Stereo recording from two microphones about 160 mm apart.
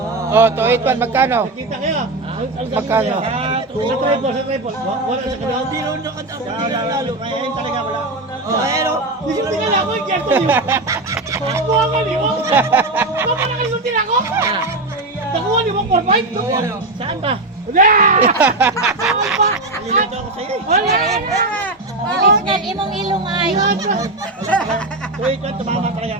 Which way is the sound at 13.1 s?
15° right (ahead or behind).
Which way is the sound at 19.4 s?
45° right (ahead or behind).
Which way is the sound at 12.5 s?
10° right (ahead or behind).